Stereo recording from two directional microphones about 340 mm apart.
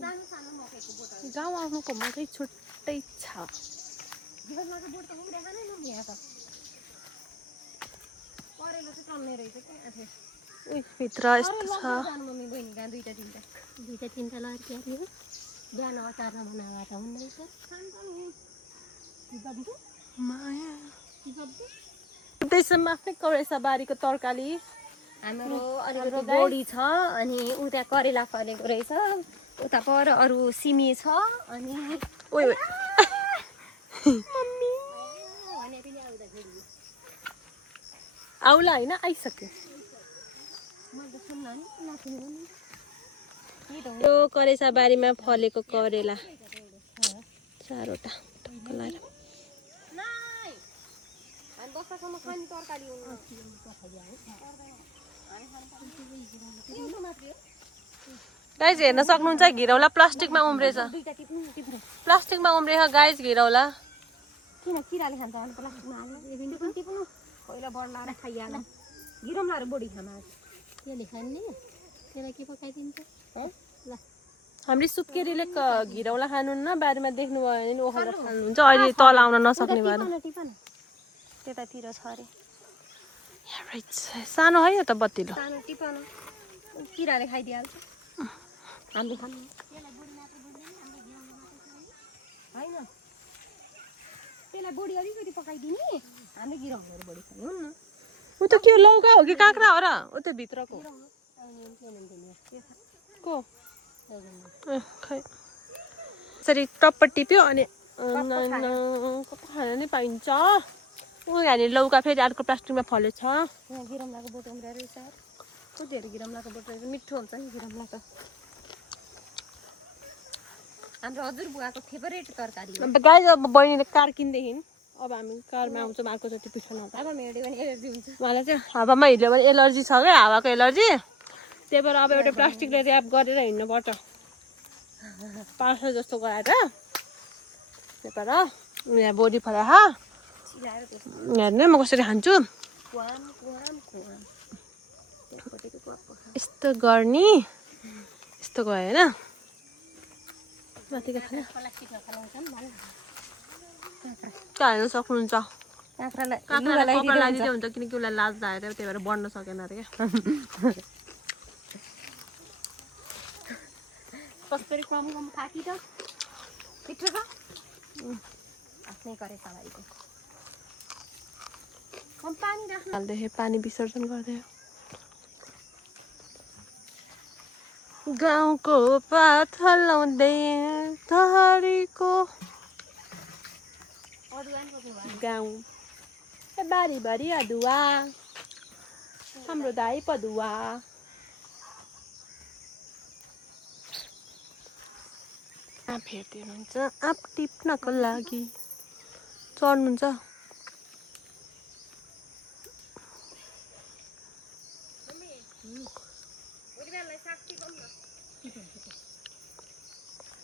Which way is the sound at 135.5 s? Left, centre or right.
Centre.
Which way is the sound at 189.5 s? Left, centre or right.
Centre.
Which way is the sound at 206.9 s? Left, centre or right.
Left.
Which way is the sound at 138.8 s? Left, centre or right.
Left.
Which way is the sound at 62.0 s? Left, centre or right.
Centre.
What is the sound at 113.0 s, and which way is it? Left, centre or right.
Speech, left.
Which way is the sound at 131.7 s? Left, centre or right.
Left.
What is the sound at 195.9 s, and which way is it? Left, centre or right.
Speech, centre.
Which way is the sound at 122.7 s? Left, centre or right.
Left.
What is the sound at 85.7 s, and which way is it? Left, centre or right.
Speech, left.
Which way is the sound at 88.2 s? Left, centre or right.
Centre.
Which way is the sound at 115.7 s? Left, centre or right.
Centre.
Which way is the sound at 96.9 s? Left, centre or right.
Centre.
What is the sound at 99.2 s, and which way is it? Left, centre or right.
Speech, centre.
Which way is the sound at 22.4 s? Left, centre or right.
Centre.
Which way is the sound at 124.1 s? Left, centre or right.
Left.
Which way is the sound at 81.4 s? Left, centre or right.
Centre.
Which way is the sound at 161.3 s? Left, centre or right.
Left.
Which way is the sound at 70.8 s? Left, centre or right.
Centre.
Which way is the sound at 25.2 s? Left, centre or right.
Left.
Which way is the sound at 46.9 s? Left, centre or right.
Centre.